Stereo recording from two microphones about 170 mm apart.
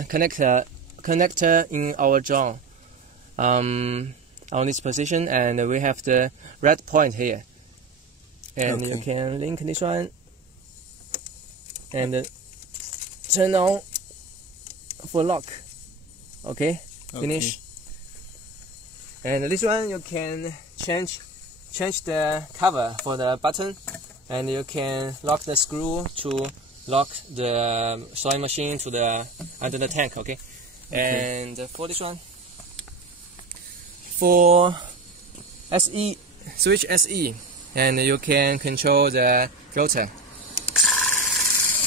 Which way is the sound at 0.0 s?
55° right (ahead or behind).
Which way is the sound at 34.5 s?
30° right (ahead or behind).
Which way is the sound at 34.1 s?
55° right (ahead or behind).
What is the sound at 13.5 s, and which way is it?
Speech, 40° right (ahead or behind).